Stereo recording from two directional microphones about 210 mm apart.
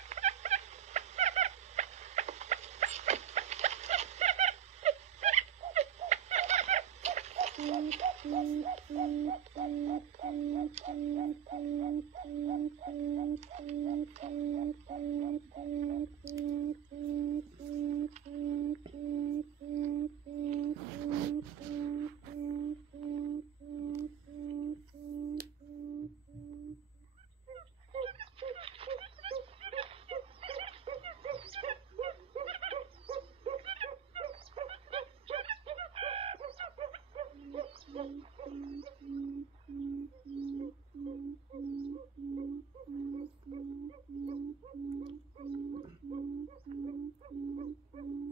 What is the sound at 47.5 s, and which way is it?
Owl, 25° right (ahead or behind).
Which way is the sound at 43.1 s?
25° right (ahead or behind).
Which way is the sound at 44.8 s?
25° right (ahead or behind).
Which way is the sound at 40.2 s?
25° right (ahead or behind).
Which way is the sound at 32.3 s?
25° right (ahead or behind).